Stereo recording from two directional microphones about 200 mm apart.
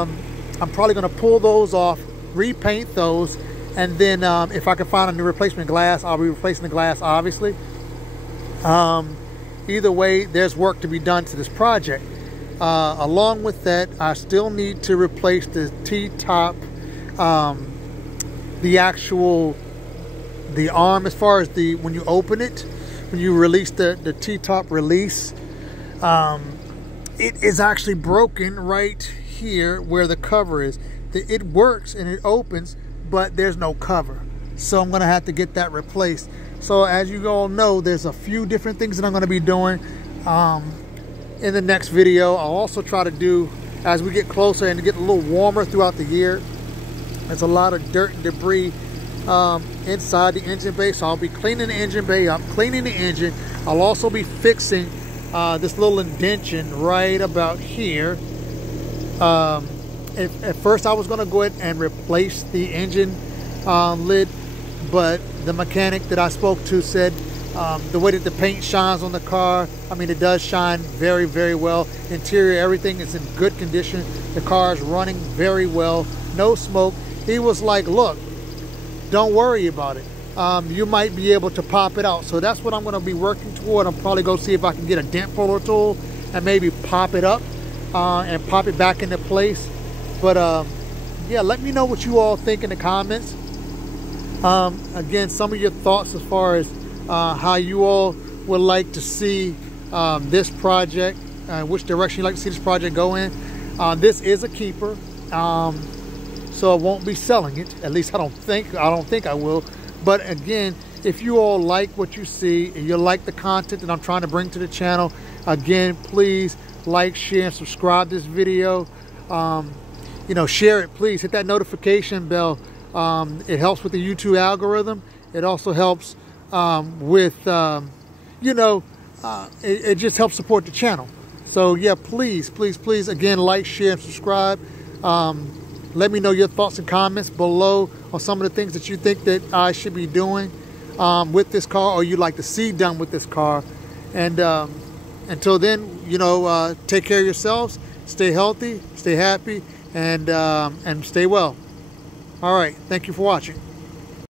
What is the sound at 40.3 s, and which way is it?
Speech, 30° left (ahead or behind).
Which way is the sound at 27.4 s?
10° left (ahead or behind).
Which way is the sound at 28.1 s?
25° left (ahead or behind).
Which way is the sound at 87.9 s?
10° left (ahead or behind).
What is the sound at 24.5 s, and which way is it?
Speech, 15° left (ahead or behind).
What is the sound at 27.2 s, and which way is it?
Speech, 30° left (ahead or behind).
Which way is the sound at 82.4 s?
10° left (ahead or behind).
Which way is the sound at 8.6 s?
10° left (ahead or behind).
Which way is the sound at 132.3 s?
5° left (ahead or behind).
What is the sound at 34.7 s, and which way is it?
Speech, 30° left (ahead or behind).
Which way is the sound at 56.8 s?
10° left (ahead or behind).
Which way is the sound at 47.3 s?
25° left (ahead or behind).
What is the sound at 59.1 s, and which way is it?
Speech, 10° left (ahead or behind).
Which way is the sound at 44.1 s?
10° left (ahead or behind).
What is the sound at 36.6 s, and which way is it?
Speech, 10° left (ahead or behind).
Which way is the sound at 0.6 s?
10° left (ahead or behind).